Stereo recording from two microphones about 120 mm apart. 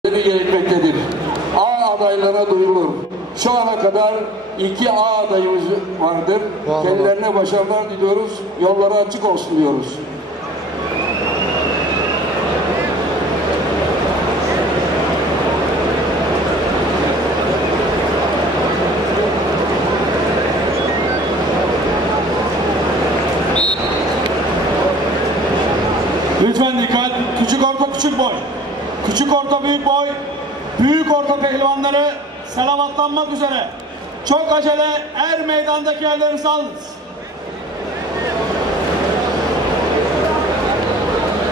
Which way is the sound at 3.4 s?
35° right (ahead or behind).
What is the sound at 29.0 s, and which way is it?
A man's voice, 35° right (ahead or behind).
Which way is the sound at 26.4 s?
35° right (ahead or behind).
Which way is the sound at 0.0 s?
35° right (ahead or behind).